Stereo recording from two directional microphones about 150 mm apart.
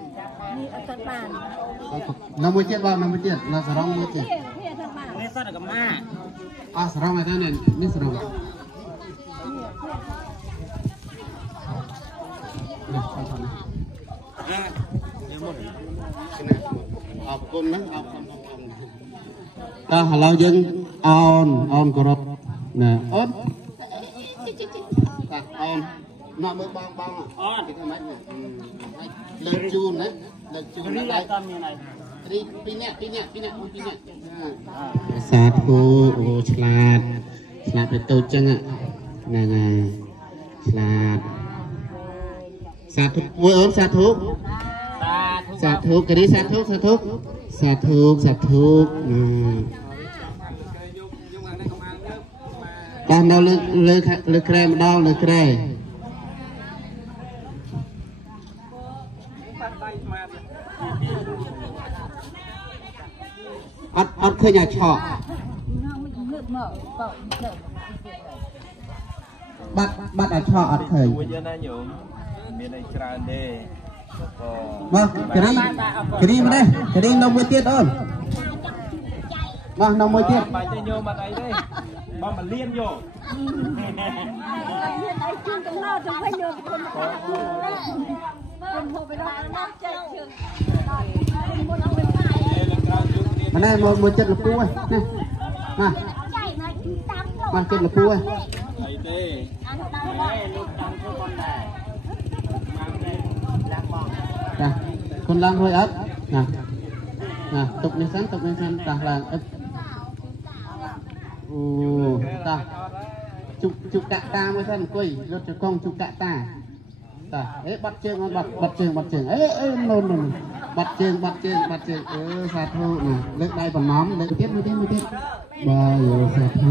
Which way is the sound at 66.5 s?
10° left (ahead or behind).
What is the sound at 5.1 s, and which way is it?
Speech, 25° left (ahead or behind).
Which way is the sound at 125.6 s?
50° right (ahead or behind).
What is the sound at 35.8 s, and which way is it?
Speech, 65° right (ahead or behind).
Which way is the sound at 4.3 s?
Centre (ahead or behind).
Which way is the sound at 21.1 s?
50° right (ahead or behind).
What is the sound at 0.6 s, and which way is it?
Chatter, 10° right (ahead or behind).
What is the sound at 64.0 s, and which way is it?
A man's voice, 45° right (ahead or behind).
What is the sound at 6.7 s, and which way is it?
Speech, 30° right (ahead or behind).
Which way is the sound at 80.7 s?
Centre (ahead or behind).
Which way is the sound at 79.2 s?
40° left (ahead or behind).